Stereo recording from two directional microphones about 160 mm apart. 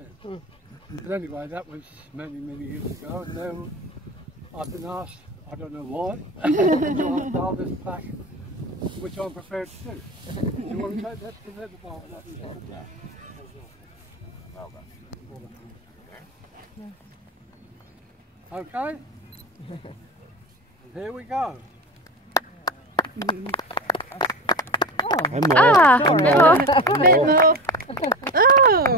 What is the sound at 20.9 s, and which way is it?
Speech, 5° right (ahead or behind).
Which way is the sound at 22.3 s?
20° left (ahead or behind).